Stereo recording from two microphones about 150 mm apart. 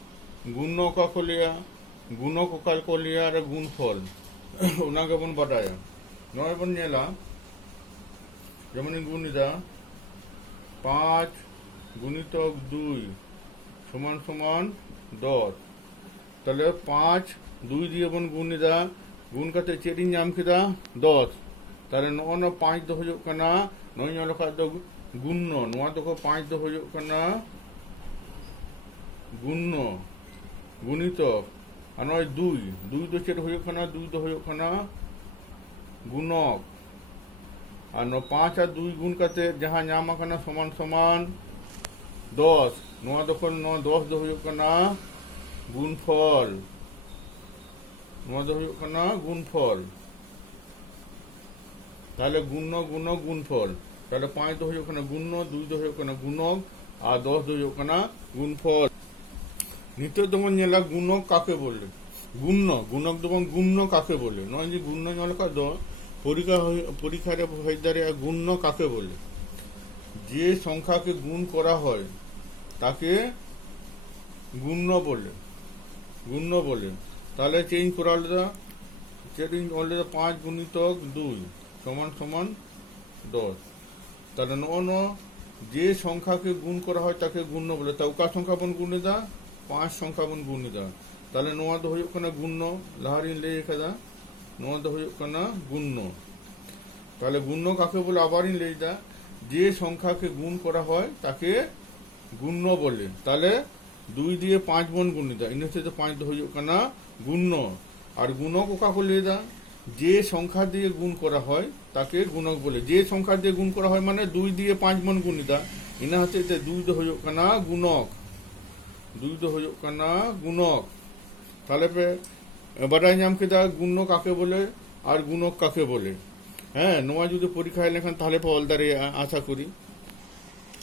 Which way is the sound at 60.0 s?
75° left (ahead or behind).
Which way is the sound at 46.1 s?
75° left (ahead or behind).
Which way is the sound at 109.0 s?
90° left.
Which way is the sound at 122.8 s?
70° left (ahead or behind).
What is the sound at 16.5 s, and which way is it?
Speech, 90° left.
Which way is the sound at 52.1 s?
70° left (ahead or behind).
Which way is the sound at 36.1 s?
80° left.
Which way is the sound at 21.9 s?
90° left.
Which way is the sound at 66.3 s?
60° left (ahead or behind).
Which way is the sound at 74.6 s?
75° left (ahead or behind).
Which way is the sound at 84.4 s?
85° left.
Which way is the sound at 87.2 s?
80° left.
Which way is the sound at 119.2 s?
90° left.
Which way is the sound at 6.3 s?
75° left (ahead or behind).